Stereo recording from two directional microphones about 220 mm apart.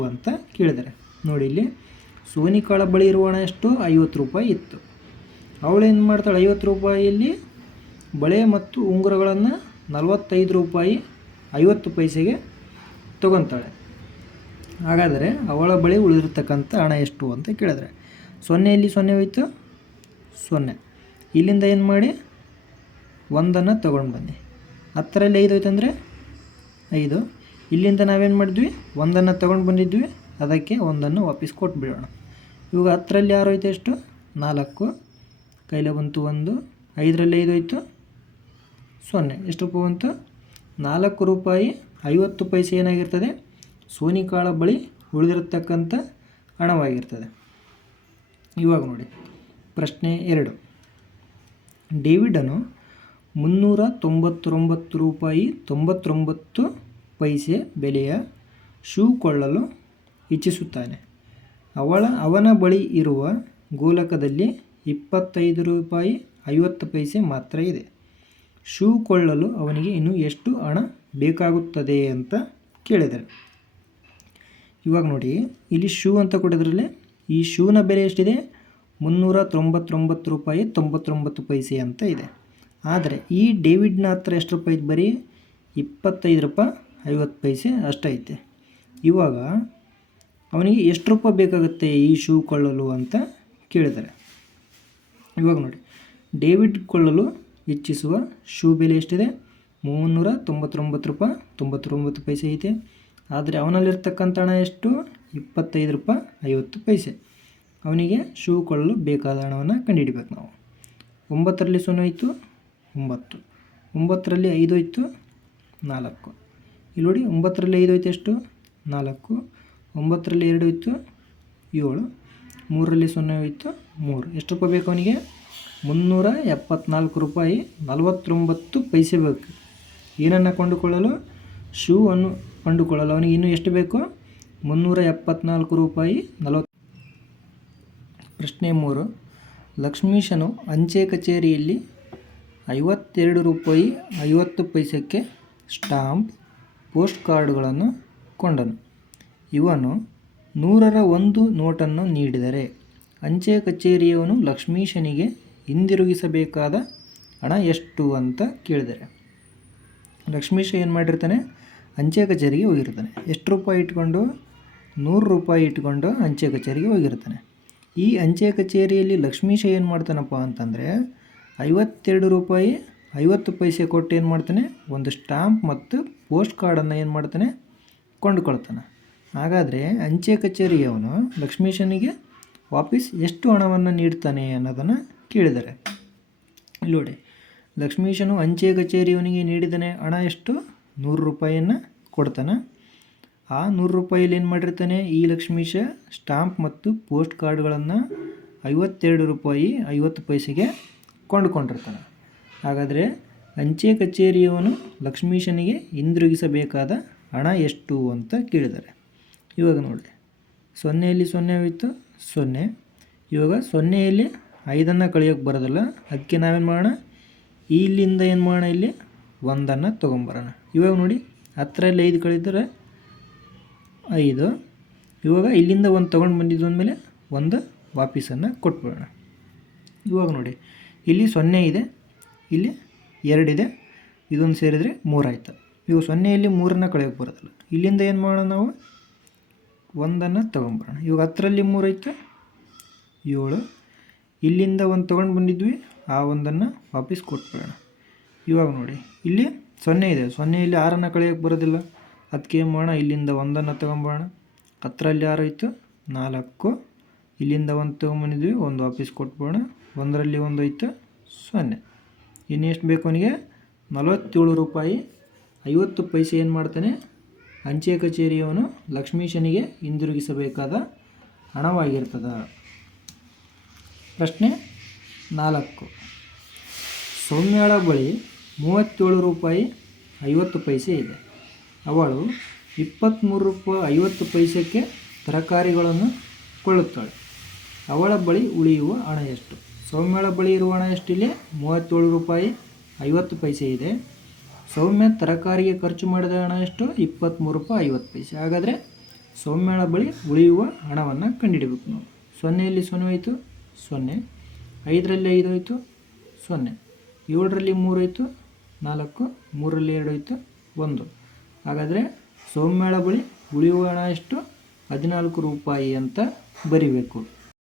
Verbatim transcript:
ಅಂತ ಕೇಳಿದ್ದಾರೆ. ನೋಡಿ ಇಲ್ಲಿ ಸೋನಿಕಾಳ ಬಳಿ ಇರುವ ಹಣ ಎಷ್ಟು? ಐವತ್ತು ರೂಪಾಯಿ ಇತ್ತು. ಅವಳೇನು ಮಾಡ್ತಾಳೆ? ಐವತ್ತು ರೂಪಾಯಿಯಲ್ಲಿ ಬಳೆ ಮತ್ತು ಉಂಗುರಗಳನ್ನು ನಲವತ್ತೈದು ರೂಪಾಯಿ ಐವತ್ತು ಪೈಸೆಗೆ ತೊಗೊತಾಳೆ. ಹಾಗಾದರೆ ಅವಳ ಬಳಿ ಉಳಿದಿರ್ತಕ್ಕಂಥ ಹಣ ಎಷ್ಟು ಅಂತ ಕೇಳಿದ್ರೆ, ಸೊನ್ನೆಯಲ್ಲಿ ಸೊನ್ನೆ ಹೋಯಿತು, ಸೊನ್ನೆ. ಇಲ್ಲಿಂದ ಏನು ಮಾಡಿ ಒಂದನ್ನು ತೊಗೊಂಡು ಬನ್ನಿ. ಹತ್ತರಲ್ಲಿ ಐದು ಹೋಯ್ತು ಅಂದರೆ ಐದು. ಇಲ್ಲಿಂದ ನಾವೇನು ಮಾಡಿದ್ವಿ? ಒಂದನ್ನು ತೊಗೊಂಡು ಬಂದಿದ್ವಿ, ಅದಕ್ಕೆ ಒಂದನ್ನು ವಾಪಸ್ ಕೊಟ್ಬಿಡೋಣ. ಇವಾಗ ಹತ್ತರಲ್ಲಿ ಆರು ಹೋಯ್ತು ಎಷ್ಟು? ನಾಲ್ಕು. ಕೈಲೇ ಬಂತು ಒಂದು. ಐದರಲ್ಲಿ ಐದು ಹೋಯ್ತು, ಸೊನ್ನೆ. ಎಷ್ಟು ರೂಪಾಯಿ ಬಂತು? ನಾಲ್ಕು ರೂಪಾಯಿ ಐವತ್ತು ಪೈಸೆ ಏನಾಗಿರ್ತದೆ? ಸೋನಿಕಾಳ ಬಳಿ ಉಳಿದಿರತಕ್ಕಂಥ ಹಣವಾಗಿರ್ತದೆ. ಇವಾಗ ನೋಡಿ ಪ್ರಶ್ನೆ ಎರಡು. ಡೇವಿಡನು ಮುನ್ನೂರ ತೊಂಬತ್ತೊಂಬತ್ತು ರೂಪಾಯಿ ತೊಂಬತ್ತೊಂಬತ್ತು ಪೈಸೆ ಬೆಲೆಯ ಶೂ ಕೊಳ್ಳಲು ಇಚ್ಛಿಸುತ್ತಾನೆ. ಅವಳ ಅವನ ಬಳಿ ಇರುವ ಗೋಲಕದಲ್ಲಿ ಇಪ್ಪತ್ತೈದು ರೂಪಾಯಿ ಐವತ್ತು ಪೈಸೆ ಮಾತ್ರ ಇದೆ. ಶೂ ಕೊಳ್ಳಲು ಅವನಿಗೆ ಇನ್ನೂ ಎಷ್ಟು ಹಣ ಬೇಕಾಗುತ್ತದೆ ಅಂತ ಕೇಳಿದ್ದಾರೆ. ಇವಾಗ ನೋಡಿ ಇಲ್ಲಿ ಶೂ ಅಂತ ಕೊಟ್ಟಿದ್ರಲ್ಲಿ ಈ ಶೂನ ಬೆಲೆ ಎಷ್ಟಿದೆ? ಮುನ್ನೂರ ತೊಂಬತ್ತೊಂಬತ್ತು ರೂಪಾಯಿ ತೊಂಬತ್ತೊಂಬತ್ತು ಪೈಸೆ ಅಂತ ಇದೆ. ಆದರೆ ಈ ಡೇವಿಡ್ನ ಹತ್ರ ಎಷ್ಟು ರೂಪಾಯಿ ಐತೆ? ಬರೀ ಇಪ್ಪತ್ತೈದು ರೂಪಾಯಿ ಐವತ್ತು ಪೈಸೆ ಅಷ್ಟೈತೆ. ಇವಾಗ ಅವನಿಗೆ ಎಷ್ಟು ರೂಪಾಯಿ ಬೇಕಾಗುತ್ತೆ ಈ ಶೂ ಕೊಳ್ಳಲು ಅಂತ ಕೇಳಿದ್ದಾರೆ. ಇವಾಗ ನೋಡಿ ಡೇವಿಡ್ ಕೊಳ್ಳಲು ಇಚ್ಛಿಸುವ ಶೂ ಬೆಲೆ ಎಷ್ಟಿದೆ? ಮುನ್ನೂರ ತೊಂಬತ್ತೊಂಬತ್ತು ರೂಪಾಯಿ ತೊಂಬತ್ತೊಂಬತ್ತು ಪೈಸೆ ಐತೆ. ಆದರೆ ಅವನಲ್ಲಿರ್ತಕ್ಕಂಥ ಹಣ ಎಷ್ಟು? ಇಪ್ಪತ್ತೈದು ರೂಪಾಯಿ ಐವತ್ತು ಪೈಸೆ. ಅವನಿಗೆ ಶೂ ಕೊಳ್ಳಲು ಬೇಕಾದ ಹಣವನ್ನು ಕಂಡುಹಿಡಿಬೇಕು ನಾವು. ಒಂಬತ್ತರಲ್ಲಿ ಸೊನ್ನೆ ಹೋಯಿತು, ಒಂಬತ್ತು. ಒಂಬತ್ತರಲ್ಲಿ ಐದು ಹೋಯಿತು, ನಾಲ್ಕು. ಇಲ್ಲಿ ನೋಡಿ ಒಂಬತ್ತರಲ್ಲಿ ಐದು ಹೋಯ್ತು ಎಷ್ಟು? ನಾಲ್ಕು. ಒಂಬತ್ತರಲ್ಲಿ ಎರಡು ಹೋಯಿತು, ಏಳು. ಮೂರರಲ್ಲಿ ಸೊನ್ನೆ ಹೋಯಿತು, ಮೂರು. ಎಷ್ಟು ರೂಪಾಯಿ ಬೇಕು ಅವನಿಗೆ? ಮುನ್ನೂರ ಎಪ್ಪತ್ನಾಲ್ಕು ರೂಪಾಯಿ ನಲವತ್ತೊಂಬತ್ತು ಪೈಸೆ ಬೇಕು. ಏನನ್ನು ಕೊಂಡುಕೊಳ್ಳಲು? ಶೂ ಅನ್ನು ಕೊಂಡುಕೊಳ್ಳಲು ಅವನಿಗೆ ಇನ್ನೂ ಎಷ್ಟು ಬೇಕು? ಮುನ್ನೂರ ಎಪ್ಪತ್ನಾಲ್ಕು ರೂಪಾಯಿ ನಲವತ್ತು. ಪ್ರಶ್ನೆ ಮೂರು. ಲಕ್ಷ್ಮೀಶನು ಅಂಚೆ ಕಚೇರಿಯಲ್ಲಿ ಐವತ್ತೆರಡು ರೂಪಾಯಿ ಐವತ್ತು ಪೈಸೆಗೆ ಸ್ಟಾಂಪ್ ಪೋಸ್ಟ್ ಕಾರ್ಡ್ಗಳನ್ನು ಕೊಂಡನು. ಇವನು ನೂರರ ಒಂದು ನೋಟನ್ನು ನೀಡಿದರೆ ಅಂಚೆ ಕಚೇರಿಯವನು ಲಕ್ಷ್ಮೀಶನಿಗೆ ಹಿಂದಿರುಗಿಸಬೇಕಾದ ಹಣ ಎಷ್ಟು ಅಂತ ಕೇಳಿದರೆ, ಲಕ್ಷ್ಮೀಶ ಏನು ಮಾಡಿರ್ತಾನೆ, ಅಂಚೆ ಕಚೇರಿಗೆ ಹೋಗಿರ್ತಾನೆ. ಎಷ್ಟು ರೂಪಾಯಿ ಇಟ್ಕೊಂಡು? ನೂರು ರೂಪಾಯಿ ಇಟ್ಕೊಂಡು ಅಂಚೆ ಕಚೇರಿಗೆ ಹೋಗಿರ್ತಾನೆ. ಈ ಅಂಚೆ ಕಚೇರಿಯಲ್ಲಿ ಲಕ್ಷ್ಮೀಶ ಏನು ಮಾಡ್ತಾನಪ್ಪ ಅಂತಂದರೆ, ಐವತ್ತೆರಡು ರೂಪಾಯಿ ಐವತ್ತು ಪೈಸೆ ಕೊಟ್ಟು ಏನು ಮಾಡ್ತಾನೆ, ಒಂದು ಸ್ಟಾಂಪ್ ಮತ್ತು ಪೋಸ್ಟ್ ಕಾರ್ಡನ್ನು ಏನು ಮಾಡ್ತಾನೆ, ಕೊಂಡುಕೊಳ್ತಾನೆ. ಹಾಗಾದರೆ ಅಂಚೆ ಕಚೇರಿಯವನು ಲಕ್ಷ್ಮೀಶನಿಗೆ ವಾಪಸ್ ಎಷ್ಟು ಹಣವನ್ನು ನೀಡ್ತಾನೆ ಅನ್ನೋದನ್ನು ಕೇಳಿದ್ದಾರೆ. ಇಲ್ಲಿ ನೋಡಿ, ಲಕ್ಷ್ಮೀಶನು ಅಂಚೆ ಕಚೇರಿಯವನಿಗೆ ನೀಡಿದಾನೆ ಹಣ ಎಷ್ಟು? ನೂರು ರೂಪಾಯಿಯನ್ನು ಕೊಡ್ತಾನೆ. ಆ ನೂರು ರೂಪಾಯಲ್ಲಿ ಏನು ಮಾಡಿರ್ತಾನೆ ಈ ಲಕ್ಷ್ಮೀಶ, ಸ್ಟಾಂಪ್ ಮತ್ತು ಪೋಸ್ಟ್ ಕಾರ್ಡ್ಗಳನ್ನು ಐವತ್ತೆರಡು ರೂಪಾಯಿ ಐವತ್ತು ಪೈಸೆಗೆ ಕೊಂಡುಕೊಂಡಿರ್ತಾನೆ. ಹಾಗಾದರೆ ಅಂಚೆ ಕಚೇರಿಯವನು ಲಕ್ಷ್ಮೀಶನಿಗೆ ಹಿಂದಿರುಗಿಸಬೇಕಾದ ಹಣ ಎಷ್ಟು ಅಂತ ಕೇಳಿದ್ದಾರೆ. ಇವಾಗ ನೋಡಿ, ಸೊನ್ನೆಯಲ್ಲಿ ಸೊನ್ನೆ ಹೋಯಿತು, ಸೊನ್ನೆ. ಇವಾಗ ಸೊನ್ನೆಯಲ್ಲಿ ಐದನ್ನು ಕಳಿಯೋಕ್ಕೆ ಬರೋದಿಲ್ಲ, ಅದಕ್ಕೆ ನಾವೇನು ಮಾಡೋಣ, ಇಲ್ಲಿಂದ ಏನು ಮಾಡೋಣ, ಇಲ್ಲಿ ಒಂದನ್ನು ತೊಗೊಂಬರೋಣ. ಇವಾಗ ನೋಡಿ, ಹತ್ತರಲ್ಲಿ ಐದು ಕಳಿದರೆ ಐದು. ಇವಾಗ ಇಲ್ಲಿಂದ ಒಂದು ತೊಗೊಂಡು ಬಂದಿದ್ದು ಅಂದಮೇಲೆ ಒಂದು ವಾಪೀಸನ್ನು ಕೊಟ್ಬಿಡೋಣ. ಇವಾಗ ನೋಡಿ, ಇಲ್ಲಿ ಸೊನ್ನೆ ಇದೆ, ಇಲ್ಲಿ ಎರಡಿದೆ, ಇದೊಂದು ಸೇರಿದರೆ ಮೂರಾಯಿತು. ಇವು ಸೊನ್ನೆಯಲ್ಲಿ ಮೂರನ್ನು ಕಳೆಯೋಕ್ಕೆ ಬರೋದಿಲ್ಲ, ಇಲ್ಲಿಂದ ಏನು ಮಾಡೋಣ, ನಾವು ಒಂದನ್ನು ತೊಗೊಂಬರೋಣ. ಇವಾಗ ಹತ್ತರಲ್ಲಿ ಮೂರಾಯ್ತು, ಏಳು. ಇಲ್ಲಿಂದ ಒಂದು ತೊಗೊಂಡು ಬಂದಿದ್ವಿ, ಆ ಒಂದನ್ನು ವಾಪೀಸ್ ಕೊಟ್ಬಿಡೋಣ. ಇವಾಗ ನೋಡಿ, ಇಲ್ಲಿ ಸೊನ್ನೆ ಇದೆ, ಸೊನ್ನೆಯಲ್ಲಿ ಆರನ್ನು ಕಳೆಯೋಕ್ಕೆ ಬರೋದಿಲ್ಲ, ಅದಕ್ಕೆ ಏನು ಮಾಡೋಣ, ಇಲ್ಲಿಂದ ಒಂದನ್ನು ತೊಗೊಂಬೋಣ. ಹತ್ತರಲ್ಲಿ ಆರು ಇತ್ತು, ನಾಲ್ಕು. ಇಲ್ಲಿಂದ ಒಂದು ತೊಗೊಂಬಂದಿದ್ವಿ, ಒಂದು ವಾಪೀಸ್ ಕೊಟ್ಬೋಣ. ಒಂದರಲ್ಲಿ ಒಂದು ಇತ್ತು, ಸೊನ್ನೆ. ಇನ್ನು ಎಷ್ಟು ಬೇಕು ಅವನಿಗೆ? ನಲವತ್ತೇಳು ರೂಪಾಯಿ ಐವತ್ತು ಪೈಸೆ ಏನು ಮಾಡ್ತಾನೆ, ಅಂಚೆ ಕಚೇರಿಯವನು ಲಕ್ಷ್ಮೀಶನಿಗೆ ಹಿಂದಿರುಗಿಸಬೇಕಾದ ಹಣವಾಗಿರ್ತದೆ. ಪ್ರಶ್ನೆ ನಾಲ್ಕು. ಸೌಮ್ಯಾಳ ಬಳಿ ಮೂವತ್ತೇಳು ರೂಪಾಯಿ ಐವತ್ತು ಪೈಸೆ ಇದೆ. ಅವಳು ಇಪ್ಪತ್ತ್ಮೂರು ರೂಪಾಯಿ ಐವತ್ತು ಪೈಸೆಗೆ ತರಕಾರಿಗಳನ್ನು ಕೊಳ್ಳುತ್ತಾಳೆ. ಅವಳ ಬಳಿ ಉಳಿಯುವ ಹಣ ಎಷ್ಟು? ಸೌಮ್ಯಾಳ ಬಳಿ ಇರುವ ಹಣ ಎಷ್ಟಿಲ್ಲ? ಮೂವತ್ತೇಳು ರೂಪಾಯಿ ಐವತ್ತು ಪೈಸೆ ಇದೆ. ಸೌಮ್ಯ ತರಕಾರಿಗೆ ಖರ್ಚು ಮಾಡಿದ ಹಣ ಎಷ್ಟು? ಇಪ್ಪತ್ತ್ಮೂರು ರೂಪಾಯಿ ಐವತ್ತು ಪೈಸೆ. ಹಾಗಾದರೆ ಸೌಮ್ಯಾಳ ಬಳಿ ಉಳಿಯುವ ಹಣವನ್ನು ಕಂಡುಹಿಡಬೇಕು ನಾವು. ಸೊನ್ನೆಯಲ್ಲಿ ಸೊನ್ನೆ ಹೋಯಿತು, ಸೊನ್ನೆ. ಐದರಲ್ಲಿ ಐದು ಹೋಯಿತು, ಸೊನ್ನೆ. ಏಳರಲ್ಲಿ ಮೂರು ಹೋಯಿತು, ನಾಲ್ಕು. ಮೂರರಲ್ಲಿ ಎರಡು ಹೋಯಿತು, ಒಂದು. ಹಾಗಾದರೆ ಸೌಮ್ಯಾಳ ಬಳಿ ಉಳಿಯುವ ಹಣ ಎಷ್ಟು? ಹದಿನಾಲ್ಕು ರೂಪಾಯಿ ಅಂತ ಬರಿಬೇಕು.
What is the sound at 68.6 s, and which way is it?
Speech, 35° left (ahead or behind).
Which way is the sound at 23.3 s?
35° left (ahead or behind).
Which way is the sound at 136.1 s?
30° left (ahead or behind).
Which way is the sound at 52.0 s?
30° left (ahead or behind).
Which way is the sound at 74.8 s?
35° left (ahead or behind).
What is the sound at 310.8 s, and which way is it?
Speech, 45° left (ahead or behind).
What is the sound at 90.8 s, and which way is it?
Speech, 30° left (ahead or behind).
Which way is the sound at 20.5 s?
35° left (ahead or behind).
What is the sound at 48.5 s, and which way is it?
Speech, 25° left (ahead or behind).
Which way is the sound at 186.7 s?
30° left (ahead or behind).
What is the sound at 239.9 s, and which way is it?
Speech, 35° left (ahead or behind).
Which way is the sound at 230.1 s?
35° left (ahead or behind).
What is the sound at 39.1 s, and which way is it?
Speech, 35° left (ahead or behind).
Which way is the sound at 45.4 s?
30° left (ahead or behind).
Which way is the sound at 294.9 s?
30° left (ahead or behind).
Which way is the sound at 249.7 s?
35° left (ahead or behind).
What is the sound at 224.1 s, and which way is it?
Speech, 35° left (ahead or behind).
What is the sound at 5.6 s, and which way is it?
A man's voice, 30° left (ahead or behind).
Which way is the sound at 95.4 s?
35° left (ahead or behind).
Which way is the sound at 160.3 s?
30° left (ahead or behind).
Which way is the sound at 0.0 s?
30° left (ahead or behind).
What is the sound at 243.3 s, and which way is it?
Speech, 35° left (ahead or behind).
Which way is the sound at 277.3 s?
30° left (ahead or behind).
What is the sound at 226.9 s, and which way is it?
Speech, 35° left (ahead or behind).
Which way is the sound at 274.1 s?
25° left (ahead or behind).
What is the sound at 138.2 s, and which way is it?
Speech, 25° left (ahead or behind).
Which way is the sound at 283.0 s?
30° left (ahead or behind).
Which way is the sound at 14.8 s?
35° left (ahead or behind).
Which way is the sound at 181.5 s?
35° left (ahead or behind).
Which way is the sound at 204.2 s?
30° left (ahead or behind).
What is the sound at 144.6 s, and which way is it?
Speech, 35° left (ahead or behind).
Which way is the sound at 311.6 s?
30° left (ahead or behind).